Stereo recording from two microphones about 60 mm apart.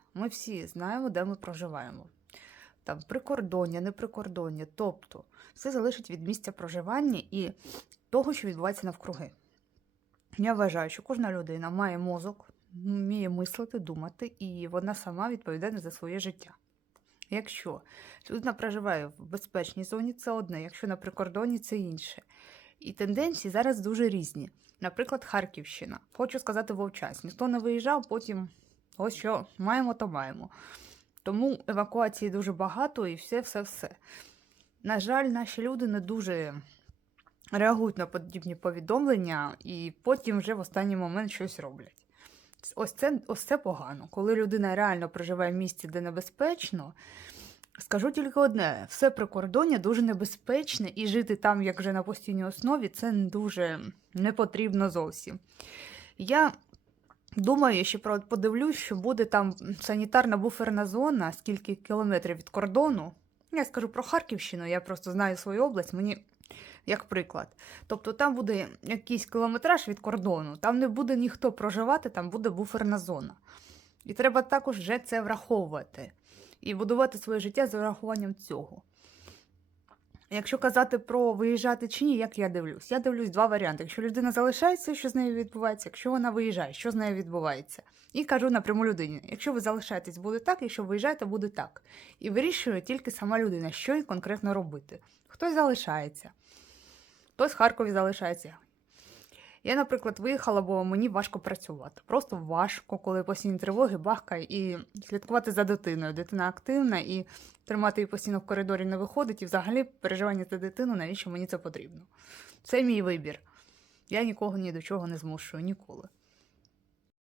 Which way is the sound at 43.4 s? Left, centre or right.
Right.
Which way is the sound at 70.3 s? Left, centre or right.
Right.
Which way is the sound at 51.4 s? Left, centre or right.
Right.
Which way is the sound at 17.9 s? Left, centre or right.
Right.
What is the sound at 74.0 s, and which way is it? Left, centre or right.
A woman's voice, right.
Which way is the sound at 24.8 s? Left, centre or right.
Centre.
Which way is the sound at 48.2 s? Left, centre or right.
Right.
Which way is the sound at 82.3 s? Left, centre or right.
Right.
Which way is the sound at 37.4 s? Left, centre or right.
Right.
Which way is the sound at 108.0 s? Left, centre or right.
Right.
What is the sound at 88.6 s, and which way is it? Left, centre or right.
A woman's voice, right.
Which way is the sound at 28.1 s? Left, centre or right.
Right.